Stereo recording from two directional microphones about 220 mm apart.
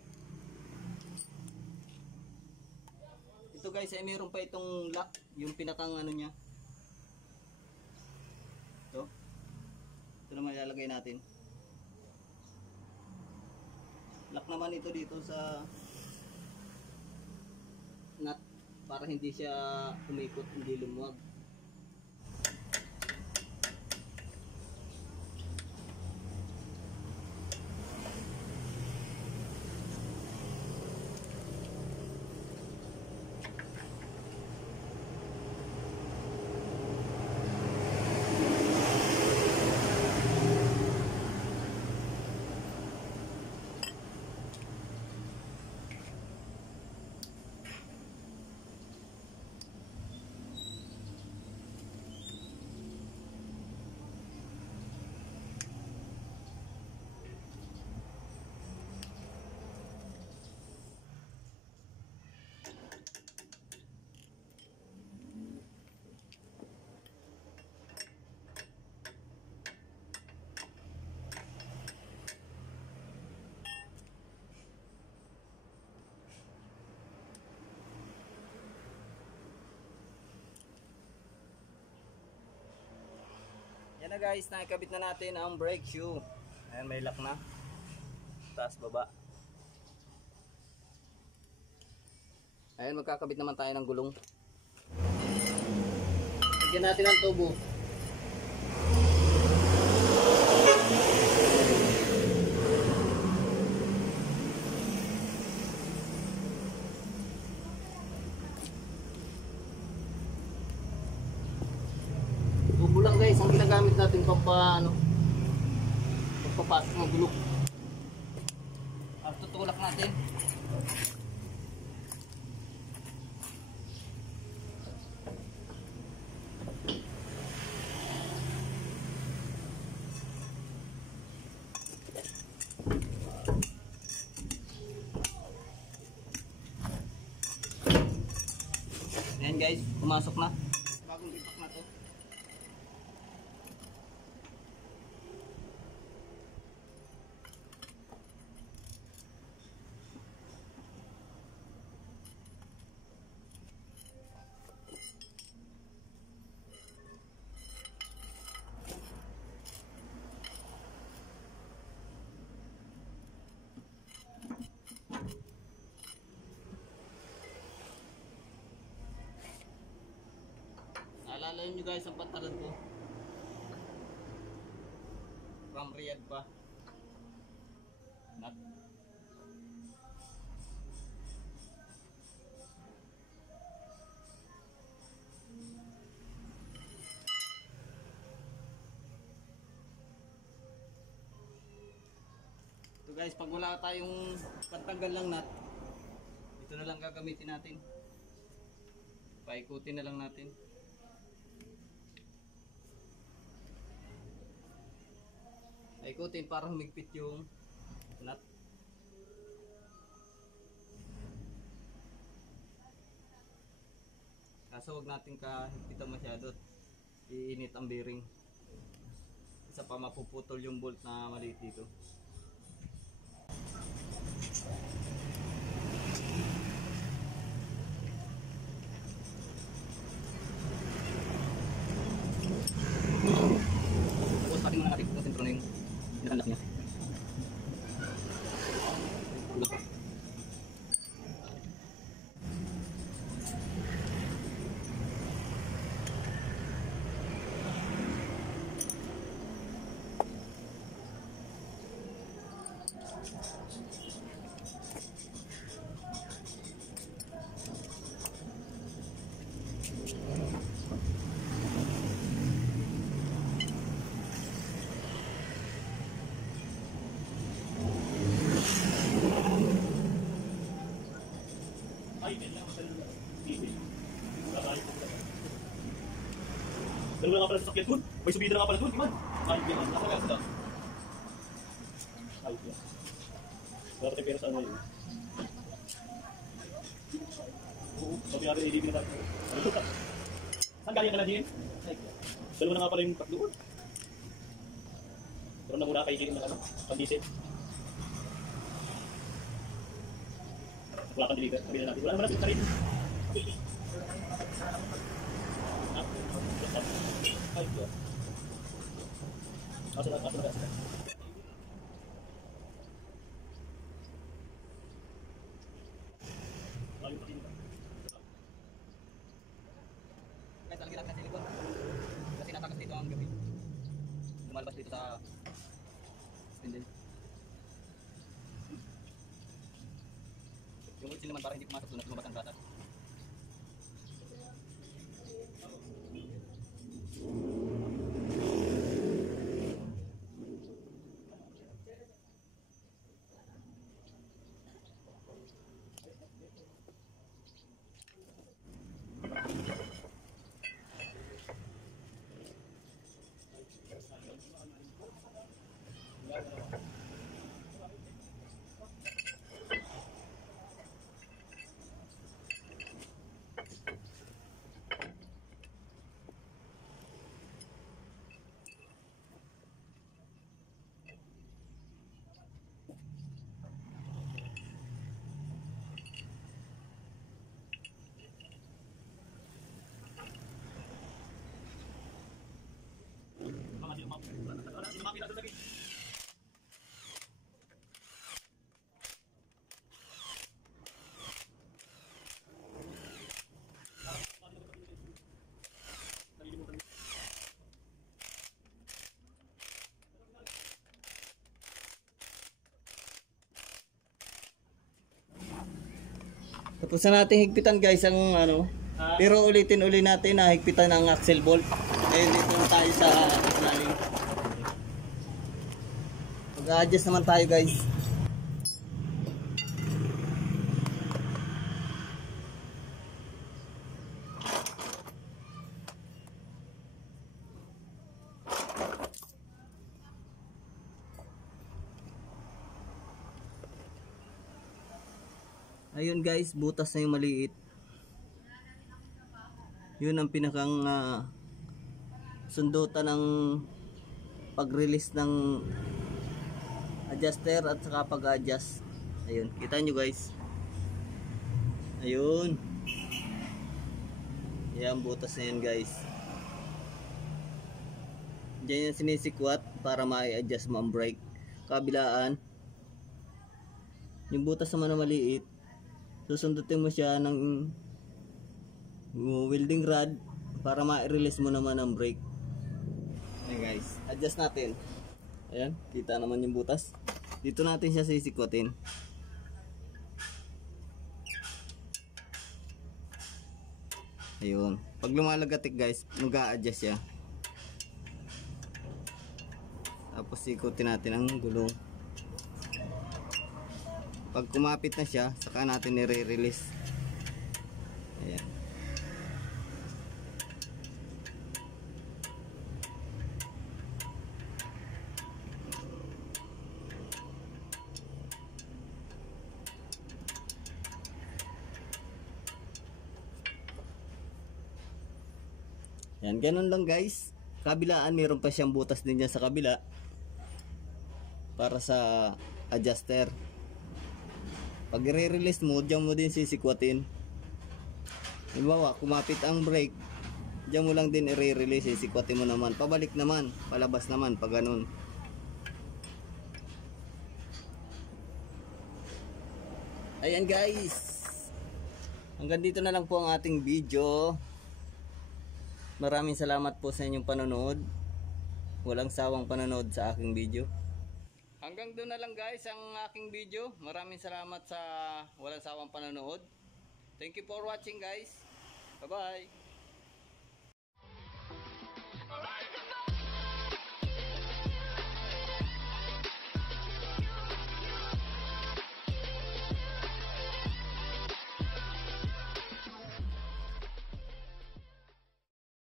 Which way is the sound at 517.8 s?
50° left (ahead or behind).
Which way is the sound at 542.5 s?
25° left (ahead or behind).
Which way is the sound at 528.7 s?
40° left (ahead or behind).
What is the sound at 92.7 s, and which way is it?
Speech, 15° left (ahead or behind).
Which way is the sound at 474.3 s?
25° left (ahead or behind).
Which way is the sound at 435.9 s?
10° left (ahead or behind).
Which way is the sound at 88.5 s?
10° left (ahead or behind).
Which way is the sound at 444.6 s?
15° left (ahead or behind).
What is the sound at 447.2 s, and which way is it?
Speech, 15° left (ahead or behind).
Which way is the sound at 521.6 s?
40° left (ahead or behind).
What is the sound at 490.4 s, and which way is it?
Speech, 40° left (ahead or behind).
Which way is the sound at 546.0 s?
5° left (ahead or behind).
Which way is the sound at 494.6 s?
45° left (ahead or behind).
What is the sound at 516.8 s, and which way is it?
Speech, 40° left (ahead or behind).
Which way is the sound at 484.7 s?
45° left (ahead or behind).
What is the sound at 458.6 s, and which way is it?
Speech, 15° left (ahead or behind).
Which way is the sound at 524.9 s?
40° left (ahead or behind).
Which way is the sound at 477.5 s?
50° left (ahead or behind).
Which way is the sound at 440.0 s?
10° left (ahead or behind).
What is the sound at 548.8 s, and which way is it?
Speech, 10° left (ahead or behind).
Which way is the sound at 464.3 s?
20° left (ahead or behind).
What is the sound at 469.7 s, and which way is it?
Speech, 25° left (ahead or behind).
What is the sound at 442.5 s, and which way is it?
Speech, 20° left (ahead or behind).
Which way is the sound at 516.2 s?
25° left (ahead or behind).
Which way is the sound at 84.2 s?
40° left (ahead or behind).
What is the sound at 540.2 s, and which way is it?
A man's voice, 35° left (ahead or behind).